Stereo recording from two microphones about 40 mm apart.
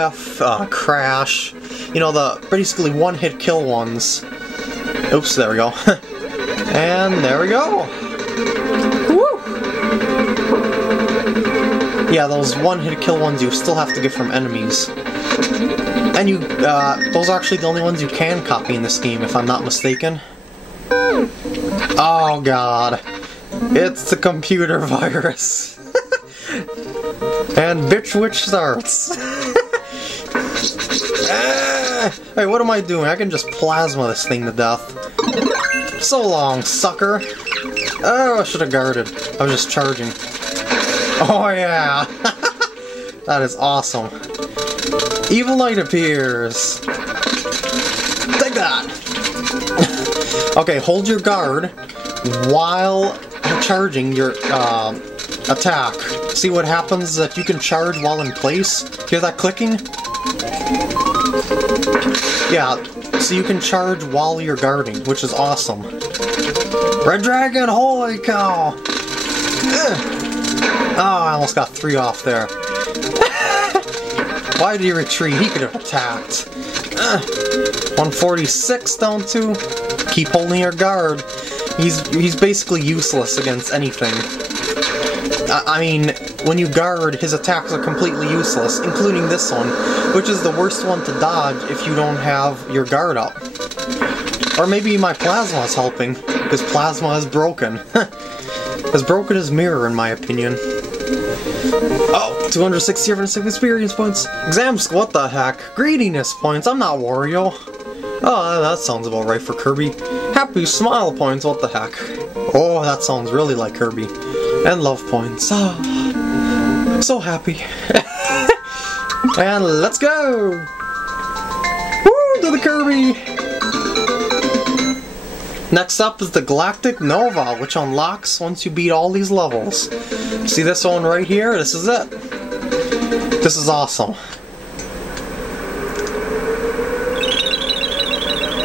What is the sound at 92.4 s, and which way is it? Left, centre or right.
Speech, centre.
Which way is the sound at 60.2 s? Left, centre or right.
Centre.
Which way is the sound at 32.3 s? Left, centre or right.
Centre.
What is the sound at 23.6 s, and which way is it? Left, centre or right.
Speech, centre.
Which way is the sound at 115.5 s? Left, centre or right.
Centre.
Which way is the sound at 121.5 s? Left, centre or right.
Centre.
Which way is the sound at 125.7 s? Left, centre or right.
Centre.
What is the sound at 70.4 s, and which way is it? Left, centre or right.
Music, centre.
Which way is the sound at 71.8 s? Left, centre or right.
Centre.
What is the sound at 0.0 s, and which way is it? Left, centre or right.
Speech, centre.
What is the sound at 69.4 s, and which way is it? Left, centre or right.
Sewing machine, centre.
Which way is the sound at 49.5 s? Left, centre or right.
Centre.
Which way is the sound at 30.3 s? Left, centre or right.
Centre.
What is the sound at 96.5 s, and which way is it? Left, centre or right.
Speech, centre.